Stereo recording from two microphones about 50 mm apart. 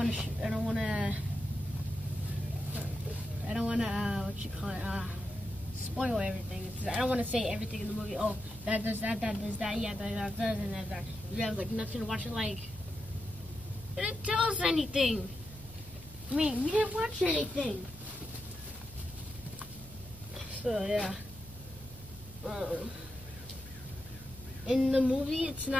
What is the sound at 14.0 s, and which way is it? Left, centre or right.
Speech, right.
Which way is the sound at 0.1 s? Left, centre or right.
Centre.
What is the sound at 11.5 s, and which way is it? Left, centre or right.
Speech, right.